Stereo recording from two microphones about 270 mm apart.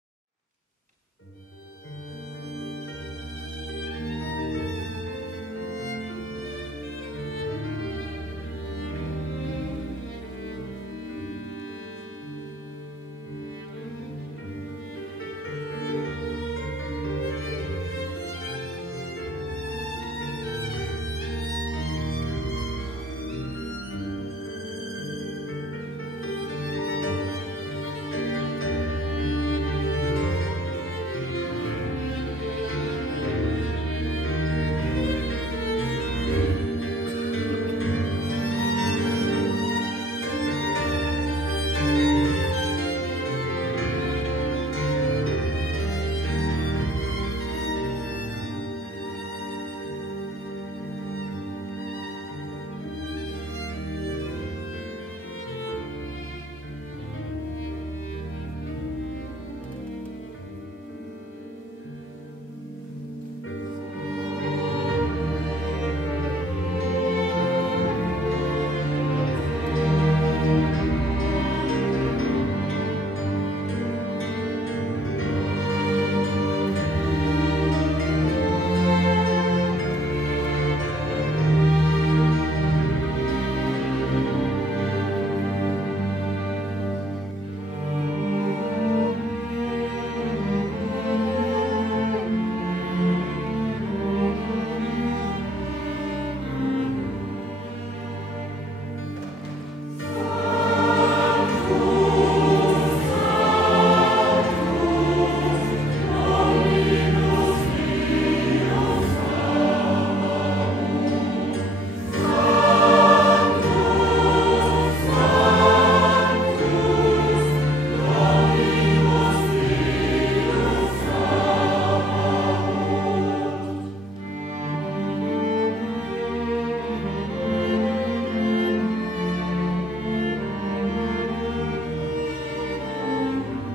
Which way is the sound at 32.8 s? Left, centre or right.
Left.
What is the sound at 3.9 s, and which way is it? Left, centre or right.
Music, left.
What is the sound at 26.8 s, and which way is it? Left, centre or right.
Music, left.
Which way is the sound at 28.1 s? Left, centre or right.
Left.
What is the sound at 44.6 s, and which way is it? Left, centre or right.
Music, left.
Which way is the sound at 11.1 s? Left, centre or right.
Left.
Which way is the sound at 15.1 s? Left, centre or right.
Left.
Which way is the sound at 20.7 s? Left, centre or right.
Left.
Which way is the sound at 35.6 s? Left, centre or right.
Left.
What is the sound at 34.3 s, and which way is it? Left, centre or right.
Cello, left.